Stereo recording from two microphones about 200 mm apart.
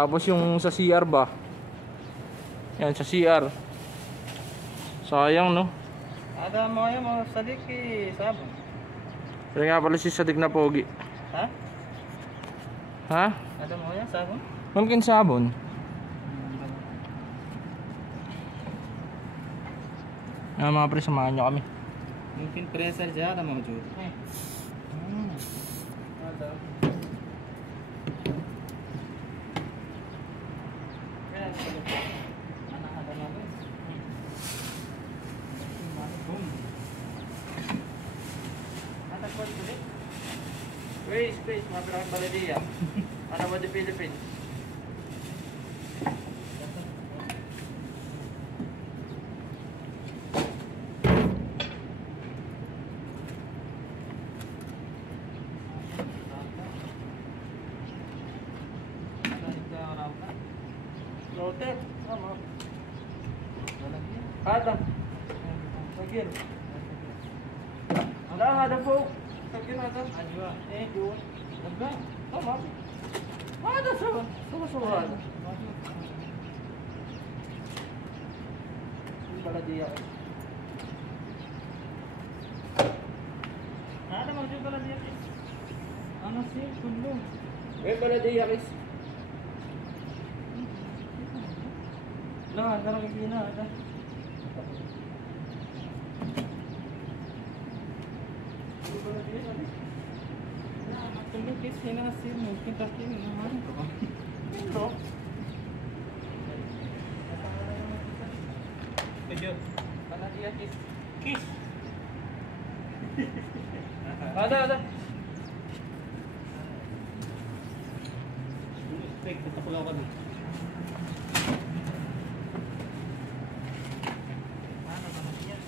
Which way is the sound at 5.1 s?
Centre (ahead or behind).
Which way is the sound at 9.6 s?
5° right (ahead or behind).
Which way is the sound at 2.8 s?
Centre (ahead or behind).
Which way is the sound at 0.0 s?
15° left (ahead or behind).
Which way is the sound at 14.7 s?
20° left (ahead or behind).